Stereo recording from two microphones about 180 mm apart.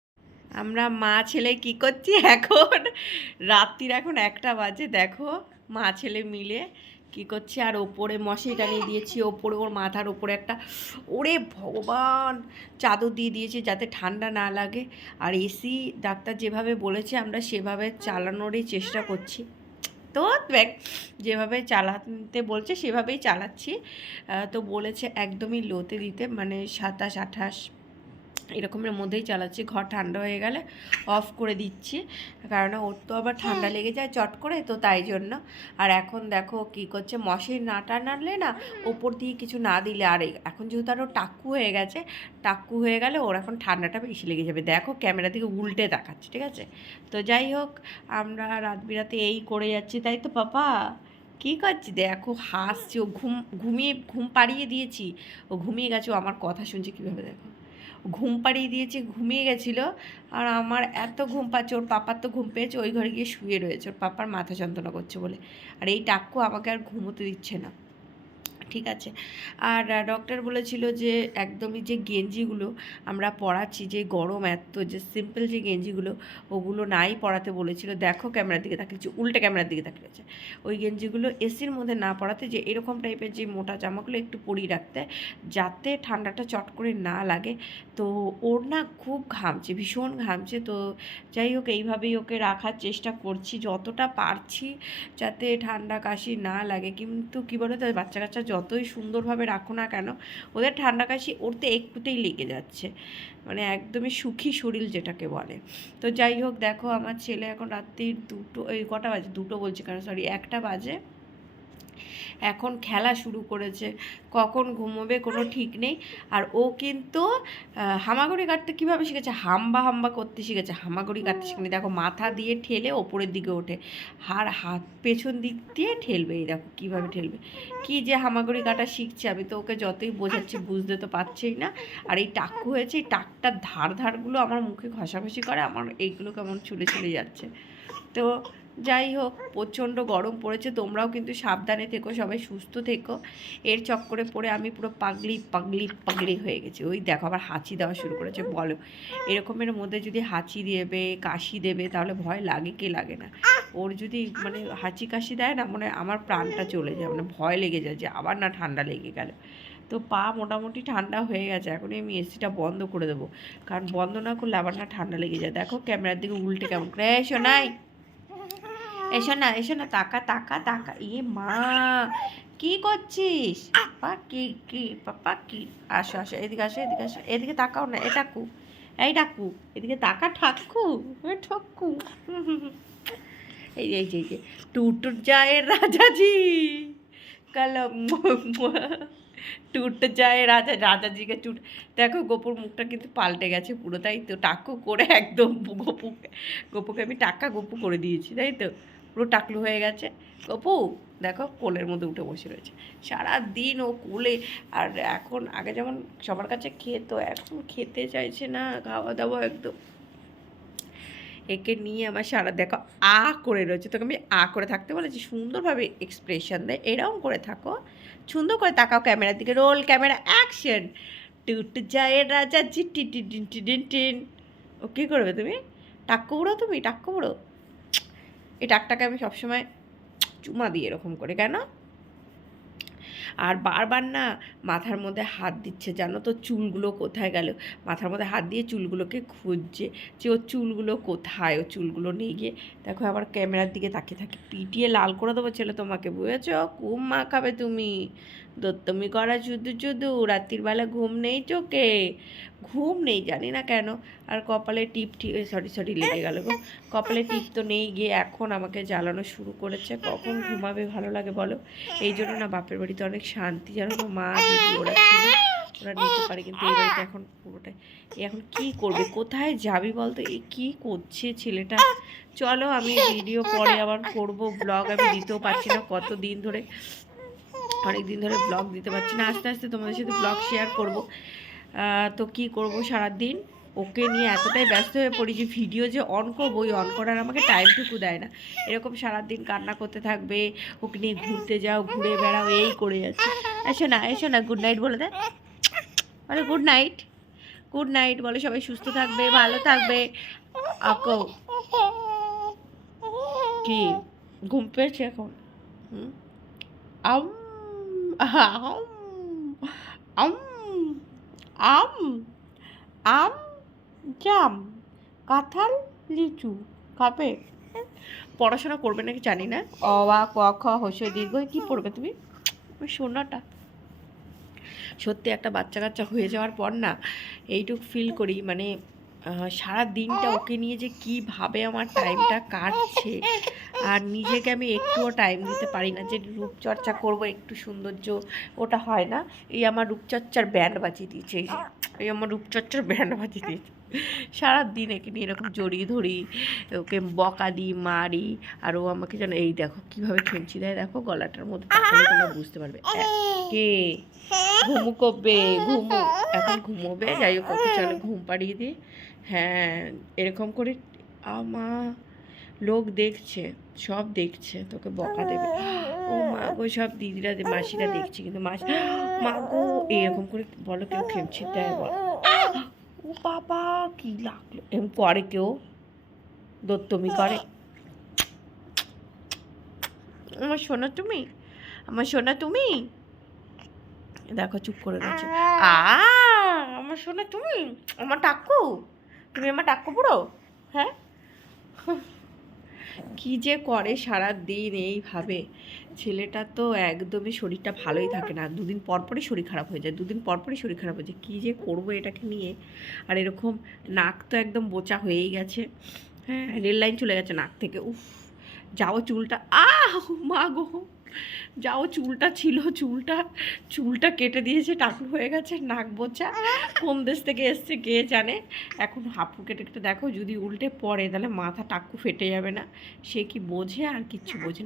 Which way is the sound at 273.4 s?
15° left (ahead or behind).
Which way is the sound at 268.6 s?
5° right (ahead or behind).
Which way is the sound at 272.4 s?
Centre (ahead or behind).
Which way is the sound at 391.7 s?
10° left (ahead or behind).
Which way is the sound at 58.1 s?
5° right (ahead or behind).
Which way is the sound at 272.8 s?
25° left (ahead or behind).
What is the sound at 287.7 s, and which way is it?
A woman's voice, 20° right (ahead or behind).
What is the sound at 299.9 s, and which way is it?
Speech, 5° right (ahead or behind).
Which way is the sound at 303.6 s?
5° right (ahead or behind).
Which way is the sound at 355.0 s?
10° left (ahead or behind).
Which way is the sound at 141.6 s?
5° right (ahead or behind).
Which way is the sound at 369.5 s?
5° right (ahead or behind).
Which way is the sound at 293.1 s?
5° left (ahead or behind).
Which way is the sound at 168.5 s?
5° right (ahead or behind).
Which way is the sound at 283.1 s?
5° right (ahead or behind).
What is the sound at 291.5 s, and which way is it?
A woman's voice, 10° right (ahead or behind).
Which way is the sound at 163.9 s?
5° right (ahead or behind).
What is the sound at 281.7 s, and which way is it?
Speech, centre (ahead or behind).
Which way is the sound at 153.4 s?
20° left (ahead or behind).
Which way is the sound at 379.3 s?
5° left (ahead or behind).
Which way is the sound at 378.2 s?
15° left (ahead or behind).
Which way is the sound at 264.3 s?
15° left (ahead or behind).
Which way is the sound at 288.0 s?
5° right (ahead or behind).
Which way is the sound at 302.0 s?
Centre (ahead or behind).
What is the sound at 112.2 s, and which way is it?
A woman's voice, 5° right (ahead or behind).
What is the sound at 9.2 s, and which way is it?
A woman's voice, 10° right (ahead or behind).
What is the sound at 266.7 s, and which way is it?
Speech, 5° left (ahead or behind).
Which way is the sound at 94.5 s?
10° right (ahead or behind).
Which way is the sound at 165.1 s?
5° right (ahead or behind).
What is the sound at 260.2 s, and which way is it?
Baby cry, 15° left (ahead or behind).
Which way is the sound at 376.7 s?
10° left (ahead or behind).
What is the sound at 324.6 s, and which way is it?
Speech, centre (ahead or behind).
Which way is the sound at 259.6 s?
5° right (ahead or behind).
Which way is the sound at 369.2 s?
5° left (ahead or behind).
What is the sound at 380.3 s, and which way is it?
Speech, 5° left (ahead or behind).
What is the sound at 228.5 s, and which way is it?
Speech, 5° right (ahead or behind).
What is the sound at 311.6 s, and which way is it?
Speech, centre (ahead or behind).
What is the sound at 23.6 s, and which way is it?
A woman's voice, 5° right (ahead or behind).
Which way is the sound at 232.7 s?
Centre (ahead or behind).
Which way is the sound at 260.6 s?
Centre (ahead or behind).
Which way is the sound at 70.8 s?
Centre (ahead or behind).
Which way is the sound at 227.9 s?
5° left (ahead or behind).